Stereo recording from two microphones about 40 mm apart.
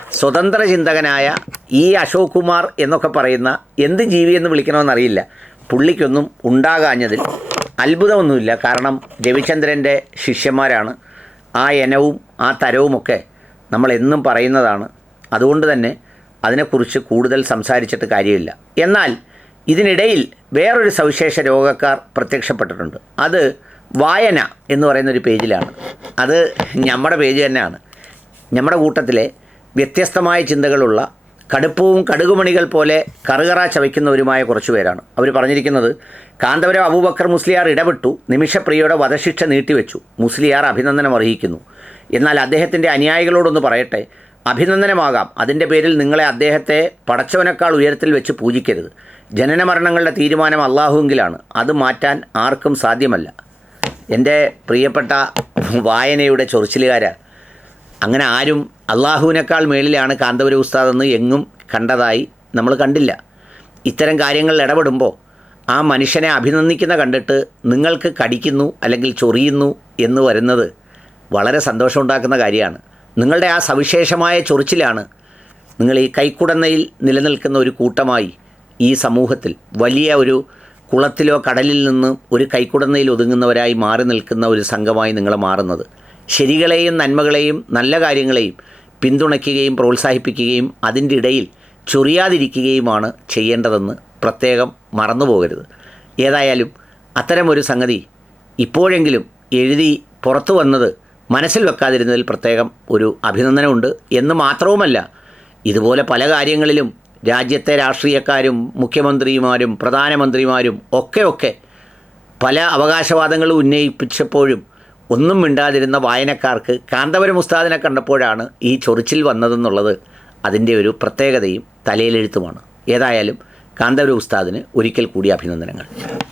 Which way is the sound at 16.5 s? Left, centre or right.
Right.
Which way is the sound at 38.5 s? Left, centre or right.
Centre.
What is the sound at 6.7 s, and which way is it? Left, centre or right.
Speech, right.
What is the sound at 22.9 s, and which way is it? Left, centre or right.
Speech, right.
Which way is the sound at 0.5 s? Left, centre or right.
Right.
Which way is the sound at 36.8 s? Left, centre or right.
Right.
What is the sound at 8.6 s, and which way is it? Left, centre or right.
Speech, right.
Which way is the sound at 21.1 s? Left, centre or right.
Right.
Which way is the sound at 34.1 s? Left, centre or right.
Right.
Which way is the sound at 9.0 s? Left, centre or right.
Right.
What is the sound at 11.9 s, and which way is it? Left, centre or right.
Speech, right.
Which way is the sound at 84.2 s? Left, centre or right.
Right.